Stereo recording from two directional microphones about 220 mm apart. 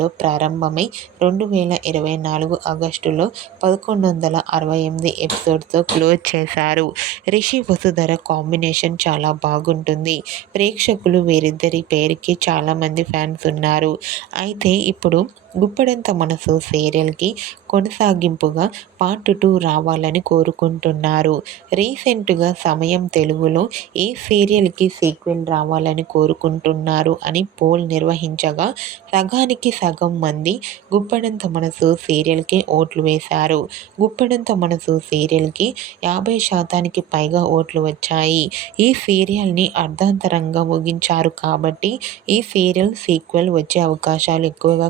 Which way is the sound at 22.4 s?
30° right (ahead or behind).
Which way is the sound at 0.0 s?
30° right (ahead or behind).